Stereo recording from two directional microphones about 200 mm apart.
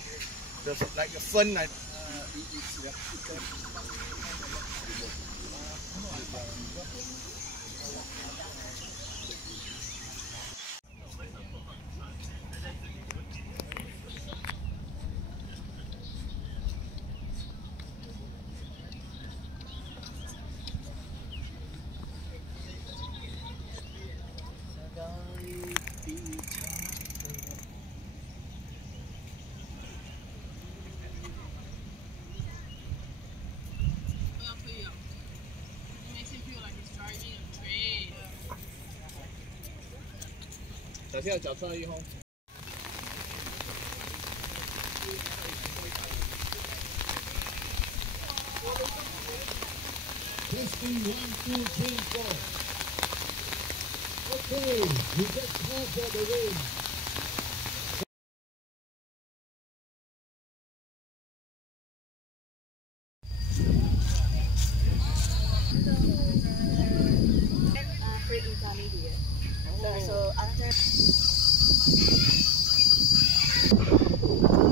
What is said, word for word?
The, like the fern like uh,等下脚出来以后。Testing one, two, three, four. Okay, you just half of the way. Pre-intermediate. So, so after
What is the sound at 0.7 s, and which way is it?
Speech, 45° right (ahead or behind).